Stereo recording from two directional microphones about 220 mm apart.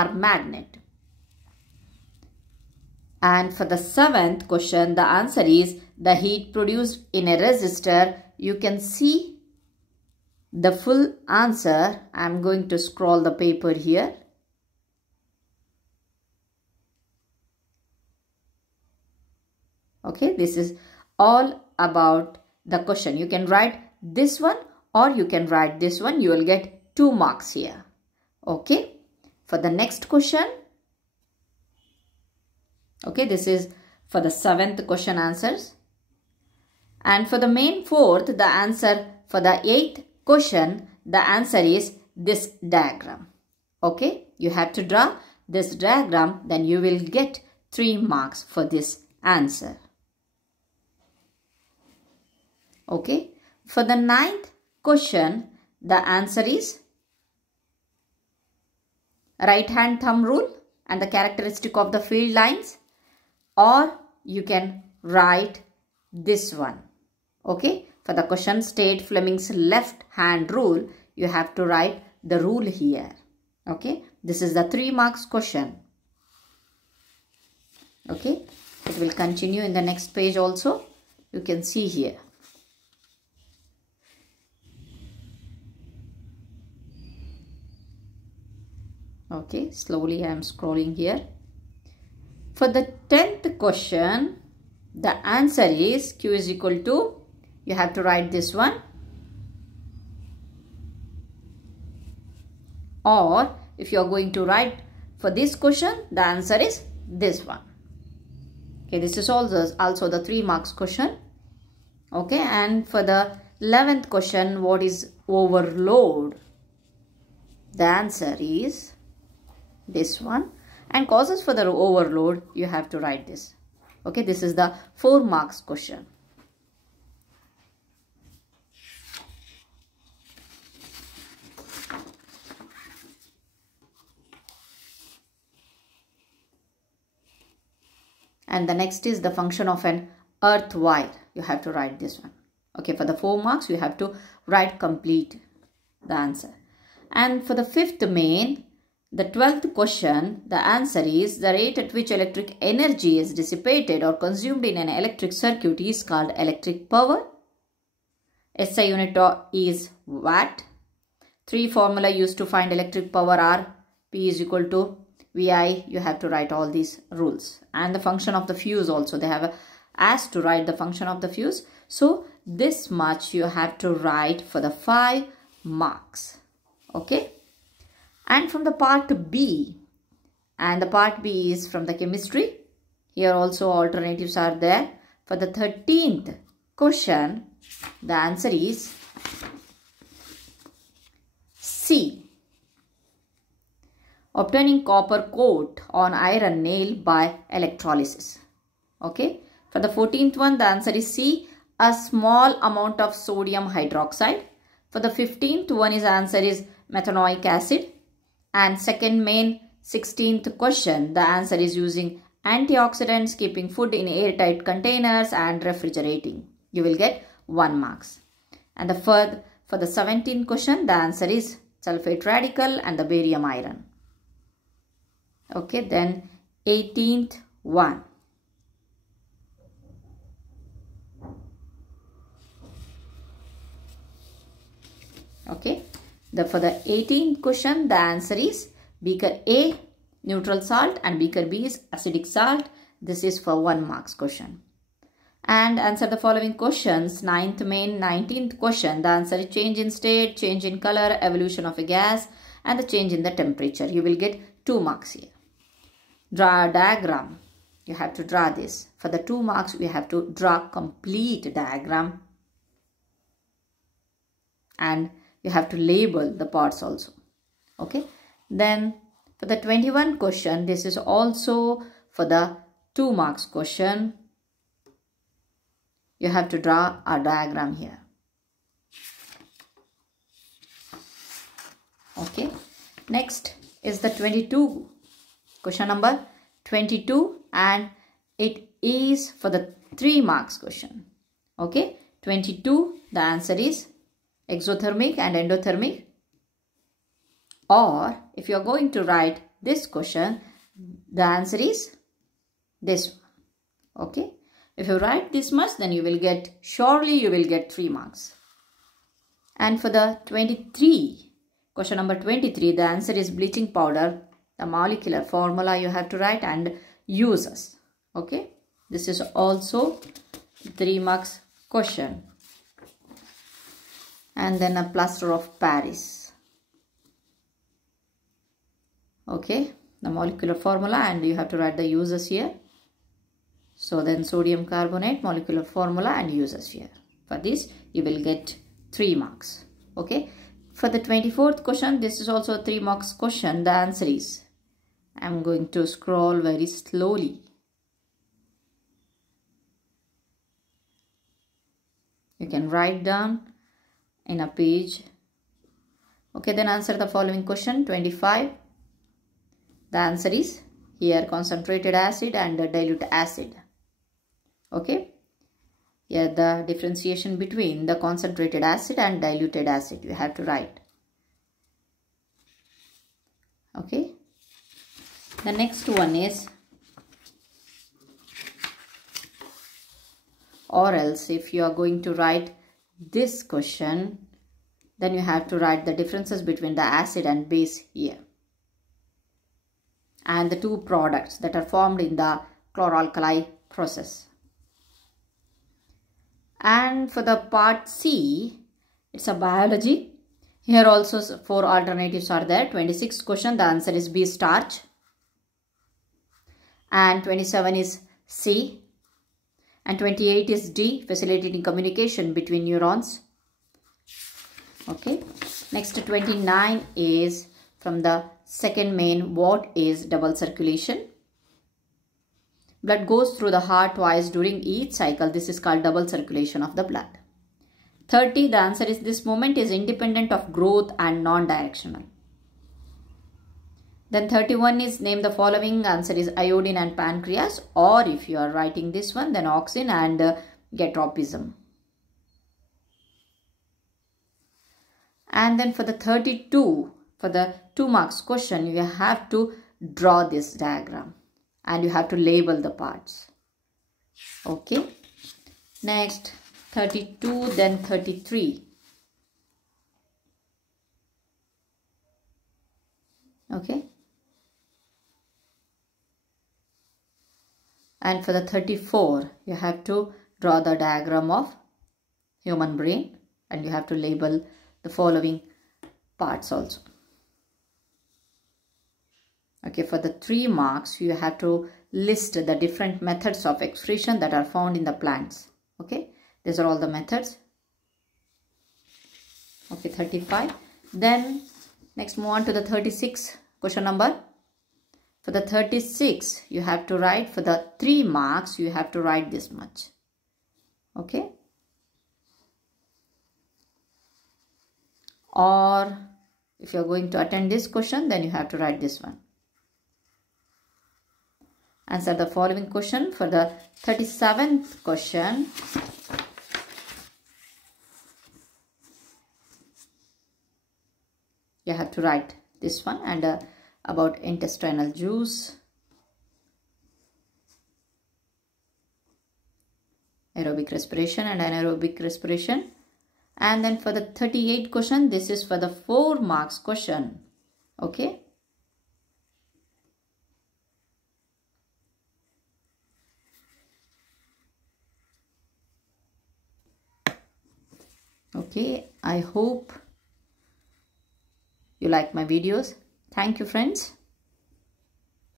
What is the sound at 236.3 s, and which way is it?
Speech, 15° left (ahead or behind).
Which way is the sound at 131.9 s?
60° left (ahead or behind).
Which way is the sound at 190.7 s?
30° left (ahead or behind).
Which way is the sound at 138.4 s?
15° left (ahead or behind).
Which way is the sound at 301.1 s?
15° left (ahead or behind).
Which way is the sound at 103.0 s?
15° left (ahead or behind).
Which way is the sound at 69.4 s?
15° left (ahead or behind).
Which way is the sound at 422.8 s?
20° left (ahead or behind).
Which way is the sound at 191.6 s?
15° left (ahead or behind).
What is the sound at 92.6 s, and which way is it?
A woman's voice, 15° left (ahead or behind).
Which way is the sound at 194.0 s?
20° left (ahead or behind).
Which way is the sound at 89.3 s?
15° left (ahead or behind).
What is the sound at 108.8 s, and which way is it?
A woman's voice, 20° left (ahead or behind).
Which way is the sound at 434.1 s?
20° left (ahead or behind).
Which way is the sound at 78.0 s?
15° left (ahead or behind).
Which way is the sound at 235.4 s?
15° left (ahead or behind).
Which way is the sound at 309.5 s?
15° left (ahead or behind).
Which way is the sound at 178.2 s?
15° left (ahead or behind).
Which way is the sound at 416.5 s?
15° left (ahead or behind).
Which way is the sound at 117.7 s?
15° left (ahead or behind).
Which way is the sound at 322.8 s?
55° left (ahead or behind).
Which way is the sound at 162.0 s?
15° left (ahead or behind).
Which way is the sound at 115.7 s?
15° left (ahead or behind).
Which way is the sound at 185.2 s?
15° left (ahead or behind).